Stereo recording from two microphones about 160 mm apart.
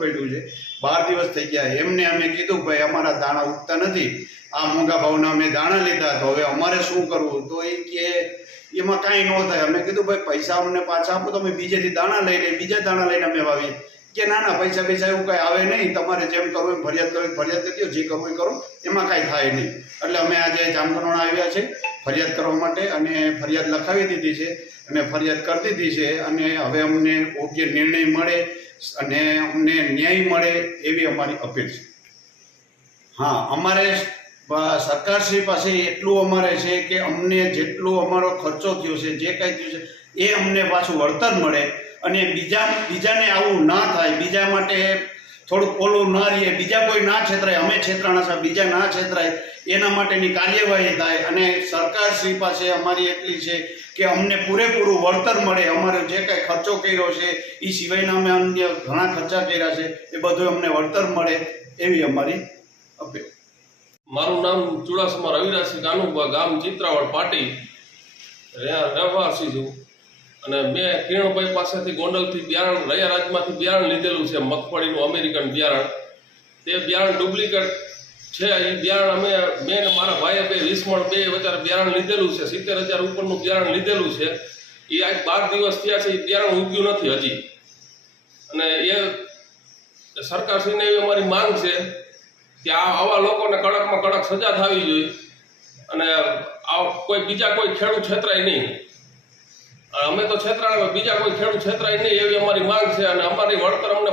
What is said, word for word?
પડ્યું છે, બાર દિવસ થઈ ગયા. એમને અમે કીધું ભાઈ અમારા દાણા ઉગતા નથી, આ મોંઘા ભાવના અમે દાણા લીધા, તો હવે અમારે શું કરવું? તો એ કે એમાં કાંઈ ન થાય. અમે કીધું ભાઈ પૈસા અમને પાછા આપો તો અમે બીજેથી દાણા લઈ લઈએ, બીજા દાણા લઈને અમે વાવીએ. કે ના ના પૈસા પૈસા એવું કાંઈ આવે નહીં, તમારે જેમ કરવું એમ ફરિયાદ કરવી ફરિયાદ કરી દો, જે કરવું એ કરો, એમાં કાંઈ થાય નહીં. એટલે અમે આજે જામકંડોરણા આવ્યા છે ફરિયાદ કરવા માટે, અને ફરિયાદ લખાવી દીધી છે અને ફરિયાદ કરી દીધી છે. અને હવે અમને યોગ્ય નિર્ણય મળે અને અમને ન્યાય મળે એવી અમારી અપીલ છે. હા, અમારે સરકારશ્રી પાસે એટલું અમારે છે કે અમને જેટલો અમારો ખર્ચો થયો છે, જે કાંઈ થયું છે એ અમને પાછું વળતર મળે, અને બીજા બીજાને આવું ના થાય, બીજા માટે થોડુંક ઓલું ના રહીએ, બીજા કોઈ ના છેતરાય, અમે છેતરાણા છે બીજા ના છેતરાય એના માટેની કાર્યવાહી થાય. અને સરકારશ્રી પાસે અમારી એટલી છે કે અમને પૂરેપૂરું વળતર મળે, અમારે જે કાંઈ ખર્ચો કર્યો છે એ સિવાયના અમે અન્ય ઘણા ખર્ચા કર્યા છે એ બધું અમને વળતર મળે એવી અમારી અપીલ. મારું નામ ચુડાસમા રવિરાજસિંહ કાનુભા, ગામ ચિત્રાવળ પાટી, રહેવાસી છું. અને મેં કિરણભાઈ પાસેથી ગોંડલથી બિયારણ રૈયા રાજમાંથી બિયારણ લીધેલું છે, મગફળીનું અમેરિકન બિયારણ. તે બિયારણ ડુપ્લિકેટ છે. એ બિયારણ અમે મેં મારા ભાઈએ બે વીસમણ બે વચારે બિયારણ લીધેલું છે, સિત્તેર હજાર ઉપરનું બિયારણ લીધેલું છે. એ આજ બાર દિવસ થયા છે, એ બિયારણ ઉગ્યું નથી હજી. અને એ સરકારશ્રીને એવી અમારી માંગ છે કે આ આવા લોકોને કડકમાં કડક સજા થવી જોઈએ, અને આ કોઈ બીજા કોઈ ખેડૂત છેતરાય નહીં. અમે તો છેતરાણા, બીજા કોઈ ખેડૂત છેતરાય નહીં એવી અમારી માંગ છે. અને અમારી વળતર અમને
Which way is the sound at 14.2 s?
40° right (ahead or behind).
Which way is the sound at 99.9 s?
40° right (ahead or behind).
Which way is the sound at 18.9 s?
35° right (ahead or behind).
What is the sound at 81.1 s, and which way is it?
A man's voice, 45° right (ahead or behind).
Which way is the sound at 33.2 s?
35° right (ahead or behind).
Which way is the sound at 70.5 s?
45° right (ahead or behind).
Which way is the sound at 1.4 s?
35° right (ahead or behind).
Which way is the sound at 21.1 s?
35° right (ahead or behind).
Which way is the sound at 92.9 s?
45° right (ahead or behind).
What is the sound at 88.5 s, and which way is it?
A man's voice, 45° right (ahead or behind).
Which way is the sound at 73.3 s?
45° right (ahead or behind).